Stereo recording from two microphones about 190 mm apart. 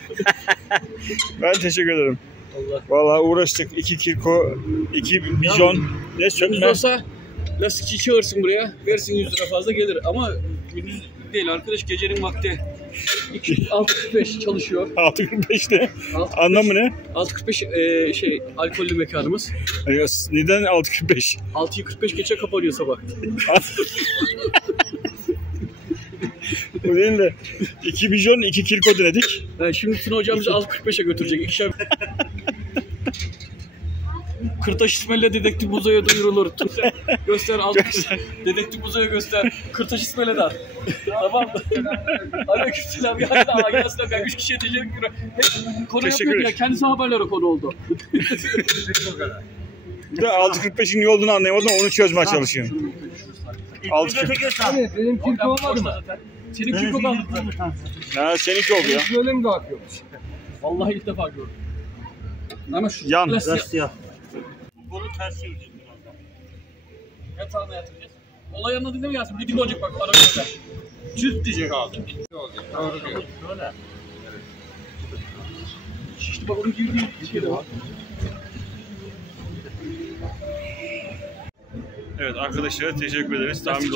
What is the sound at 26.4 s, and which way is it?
Speech, 25° left (ahead or behind).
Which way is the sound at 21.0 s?
35° left (ahead or behind).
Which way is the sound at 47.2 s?
20° left (ahead or behind).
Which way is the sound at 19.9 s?
40° left (ahead or behind).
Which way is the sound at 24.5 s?
30° left (ahead or behind).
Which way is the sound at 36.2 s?
25° left (ahead or behind).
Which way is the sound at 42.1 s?
5° left (ahead or behind).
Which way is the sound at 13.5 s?
35° left (ahead or behind).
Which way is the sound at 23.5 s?
35° left (ahead or behind).